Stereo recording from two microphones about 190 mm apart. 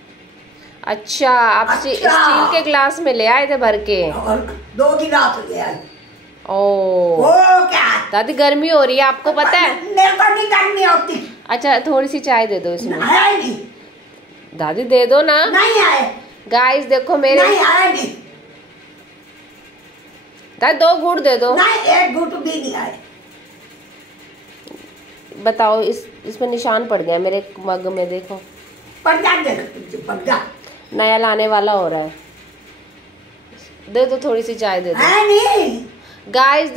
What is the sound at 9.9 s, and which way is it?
A woman's voice, 15° left (ahead or behind).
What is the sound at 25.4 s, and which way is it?
A woman's voice, 15° left (ahead or behind).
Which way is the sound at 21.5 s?
20° left (ahead or behind).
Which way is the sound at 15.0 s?
30° left (ahead or behind).